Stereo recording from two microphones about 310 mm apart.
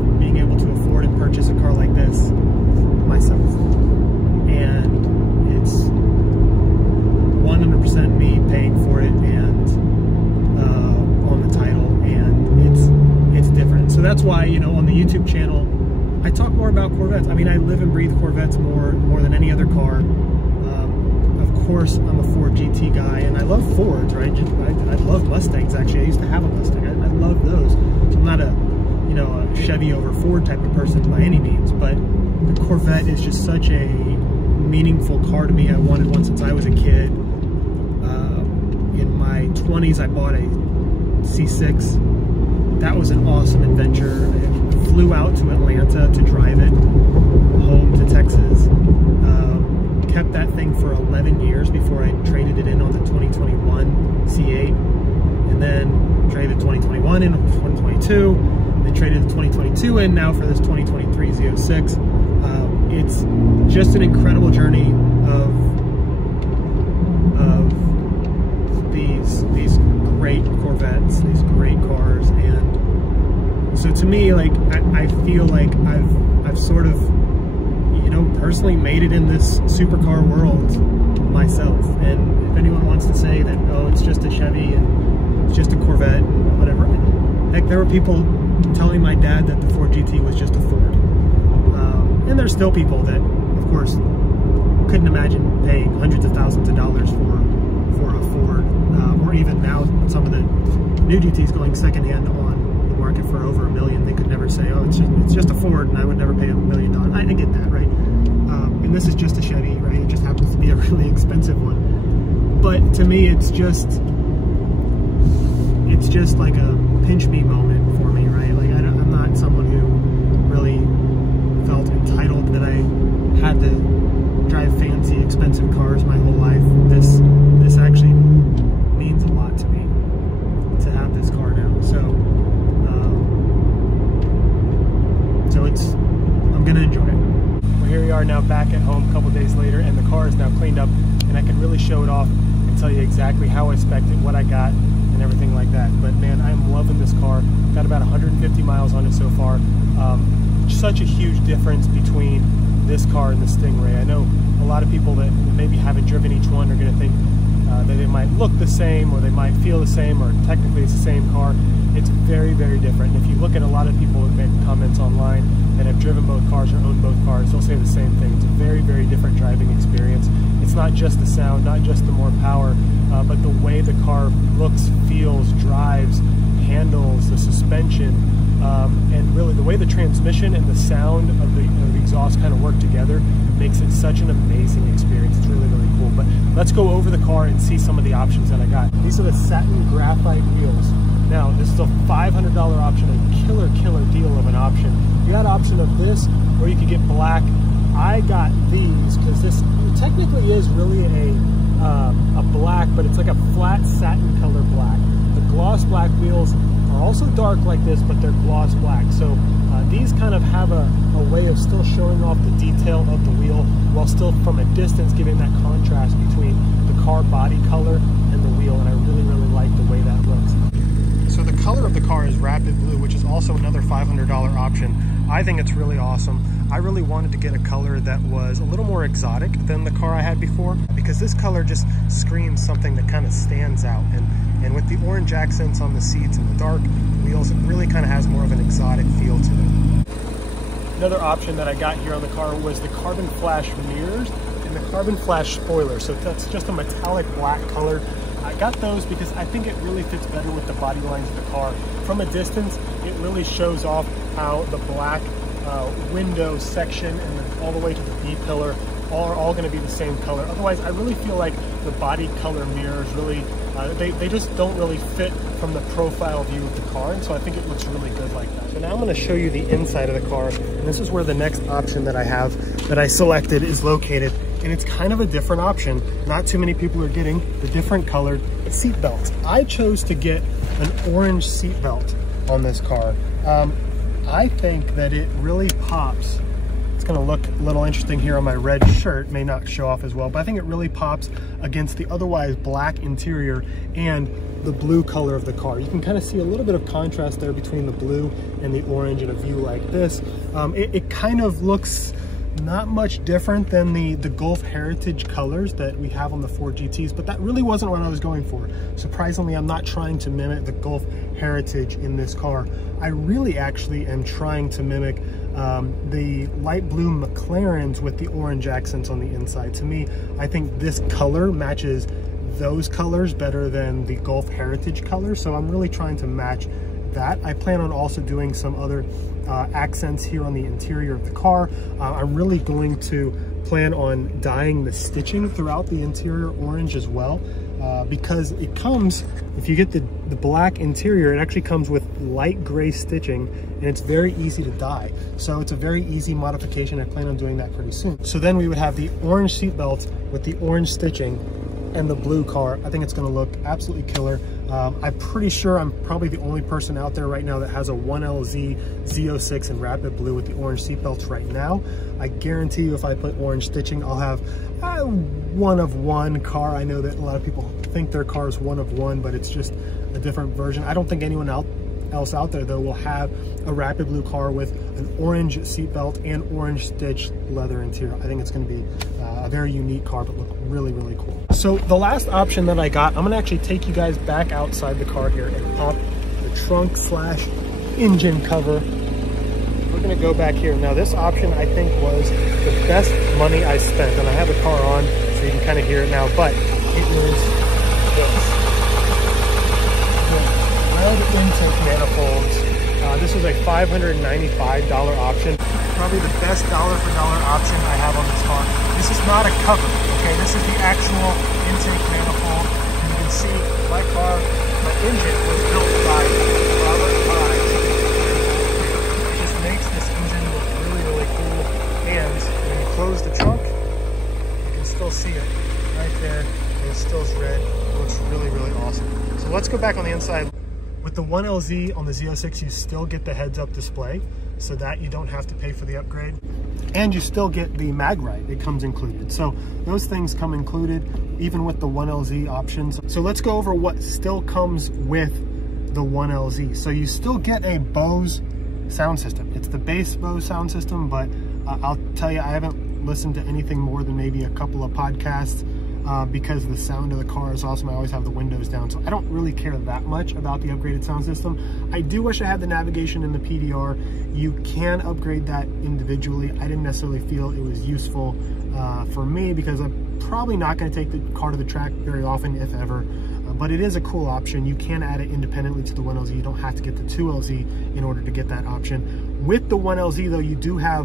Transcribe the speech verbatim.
being able to afford and purchase a car like this myself. And it's one hundred percent me paying for it and uh, on the title, and it's it's different. So that's why, you know, on the YouTube channel, I talk more about Corvettes. I mean, I live and breathe Corvettes more more than any other car. Um, of course, I'm a Ford G T guy, and I love Fords, right? Just, I, I love Mustangs, actually. I used to have a Mustang. I, I love those. So I'm not a, you know, a Chevy over Ford type of person by any means, but the Corvette is just such a meaningful car to me. I wanted one since I was a kid. Uh, in my twenties, I bought a C six. That was an awesome adventure. I flew out to Atlanta to drive it home to Texas. Uh, kept that thing for eleven years before I traded it in on the twenty twenty-one C eight. And then traded the twenty twenty-one in on twenty twenty-two. Then traded the twenty twenty-two in now for this twenty twenty-three Z oh six. Uh, it's just an incredible journey of, of these, these great Corvettes, these great cars. And so to me, like, I, I feel like I've, I've sort of, you know, personally made it in this supercar world myself. And if anyone wants to say that, oh, it's just a Chevy and it's just a Corvette, whatever. Heck, there were people telling my dad that the Ford G T was just a Ford. Um, and there's still people that, of course, couldn't imagine paying hundreds of thousands of dollars for, for a Ford. Um, or even now, some of the new G Ts going secondhand on the market for over a million, they could never say, oh, it's just, it's just a Ford and I would never pay a million dollars. I, I get that, right? Um, and this is just a Chevy, right? It just happens to be a really expensive one. But to me, it's just, it's just like a pinch me moment for me, right? Like, I don't, I'm not someone who really felt entitled that I had to drive fancy, expensive cars my whole life. This, this actually means a lot to me to have this car now. So, um, so it's, I'm gonna enjoy it. Well, here we are now back at home a couple days later, and the car is now cleaned up, and I can really show it off and tell you exactly how I spec'd it, what I got, and everything like that. But man, I'm loving this car. Got about one hundred fifty miles on it so far. Um, such a huge difference between this car and the Stingray. I know a lot of people that maybe haven't driven each one are going to think uh, that it might look the same, or they might feel the same, or technically it's the same car. It's very, very different. And if you look at a lot of people that make comments online that have driven both cars or owned both cars, they'll say the same thing. It's a very, very different driving experience. It's not just the sound, not just the more power, uh, but the way the car looks, feels, drives, handles, the suspension, um, and really the way the transmission and the sound of the, of the exhaust kind of work together makes it such an amazing experience. It's really, really cool. But let's go over the car and see some of the options that I got. These are the satin graphite wheels. Now, this is a five hundred dollar option, a killer, killer deal of an option. You had an option of this, or you could get black. I got these because this technically is really a, uh, a black, but it's like a flat satin color black. The gloss black wheels are also dark like this, but they're gloss black. So uh, these kind of have a, a way of still showing off the detail of the wheel, while still from a distance giving that contrast between the car body color and the wheel. And I really, really like the way that looks. So the color of the car is Rapid Blue, which is also another five hundred dollar option. I think it's really awesome. I really wanted to get a color that was a little more exotic than the car I had before, because this color just screams something that kind of stands out. And, and with the orange accents on the seats and the dark wheels, it really kind of has more of an exotic feel to it. Another option that I got here on the car was the Carbon Flash mirrors and the Carbon Flash spoiler. So that's just a metallic black color. I got those because I think it really fits better with the body lines of the car. From a distance, it really shows off how the black uh, window section and then all the way to the B-pillar are all going to be the same color. Otherwise, I really feel like the body color mirrors really, uh, they, they just don't really fit from the profile view of the car, and so I think it looks really good like that. So now I'm going to show you the inside of the car, and this is where the next option that I have, that I selected, is located, and it's kind of a different option. Not too many people are getting the different colored seat belts. I chose to get an orange seat belt on this car. Um, I think that it really pops. It's gonna look a little interesting here on my red shirt, may not show off as well, but I think it really pops against the otherwise black interior and the blue color of the car. You can kind of see a little bit of contrast there between the blue and the orange in a view like this. Um, it, it kind of looks not much different than the, the Gulf Heritage colors that we have on the Ford G Ts, but that really wasn't what I was going for. Surprisingly, I'm not trying to mimic the Gulf Heritage in this car. I really actually am trying to mimic um, the light blue McLarens with the orange accents on the inside. To me, I think this color matches those colors better than the Gulf Heritage colors, so I'm really trying to match that. I plan on also doing some other uh, accents here on the interior of the car. Uh, I'm really going to plan on dyeing the stitching throughout the interior orange as well, uh, because it comes, if you get the, the black interior, it actually comes with light gray stitching, and it's very easy to dye. So it's a very easy modification. I plan on doing that pretty soon. So then we would have the orange seat belt with the orange stitching and the blue car. I think it's gonna look absolutely killer. Um, I'm pretty sure I'm probably the only person out there right now that has a one L Z Z zero six in rapid blue with the orange seatbelts right now. I guarantee you if I put orange stitching, I'll have uh, one of one car. I know that a lot of people think their car is one of one, but it's just a different version. I don't think anyone out else out there though will have a rapid blue car with an orange seatbelt and orange stitched leather interior. I think it's going to be uh, a very unique car, but look really, really cool. So the last option that I got, I'm going to actually take you guys back outside the car here and pop the trunk slash engine cover. We're going to go back here. Now this option I think was the best money I spent, and I have the car on so you can kind of hear it now, but it was this. Red intake manifolds. Uh, this was a five hundred ninety-five dollar option. Probably the best dollar for dollar option I have on this car. This is not a cover, okay? This is the actual intake manifold. You can see my car, my engine was built by Robert Ives. It just makes this engine look really, really cool. And when you close the trunk, you can still see it right there. It still is red. It looks really, really awesome. So let's go back on the inside. With the one L Z on the Z zero six, you still get the heads-up display, so that you don't have to pay for the upgrade. And you still get the MagRide, it comes included. So those things come included, even with the one L Z options. So let's go over what still comes with the one L Z. So you still get a Bose sound system. It's the base Bose sound system, but uh, I'll tell you, I haven't listened to anything more than maybe a couple of podcasts Uh, because the sound of the car is awesome. I always have the windows down, so I don't really care that much about the upgraded sound system. I do wish I had the navigation in the P D R. You can upgrade that individually. I didn't necessarily feel it was useful uh, for me because I'm probably not going to take the car to the track very often, if ever. Uh, but it is a cool option. You can add it independently to the one L Z. You don't have to get the two L Z in order to get that option. With the one L Z though, you do have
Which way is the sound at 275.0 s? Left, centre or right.
Centre.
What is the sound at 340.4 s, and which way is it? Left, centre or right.
Speech, left.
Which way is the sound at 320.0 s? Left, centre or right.
Centre.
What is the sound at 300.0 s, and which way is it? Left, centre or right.
Speech, centre.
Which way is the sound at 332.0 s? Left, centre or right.
Centre.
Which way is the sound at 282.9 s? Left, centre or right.
Centre.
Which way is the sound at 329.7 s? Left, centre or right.
Centre.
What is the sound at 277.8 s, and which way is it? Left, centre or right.
Speech, centre.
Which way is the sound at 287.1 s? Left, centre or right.
Centre.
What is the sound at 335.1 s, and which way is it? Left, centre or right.
Speech, centre.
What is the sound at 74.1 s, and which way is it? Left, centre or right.
Speech, right.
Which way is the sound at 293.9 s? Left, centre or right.
Centre.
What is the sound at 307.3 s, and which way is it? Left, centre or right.
Speech, centre.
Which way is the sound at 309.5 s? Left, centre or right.
Centre.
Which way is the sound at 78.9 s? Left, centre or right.
Right.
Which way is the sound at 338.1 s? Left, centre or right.
Centre.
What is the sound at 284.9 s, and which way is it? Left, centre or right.
Speech, centre.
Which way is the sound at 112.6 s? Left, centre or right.
Centre.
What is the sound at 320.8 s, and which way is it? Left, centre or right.
Speech, centre.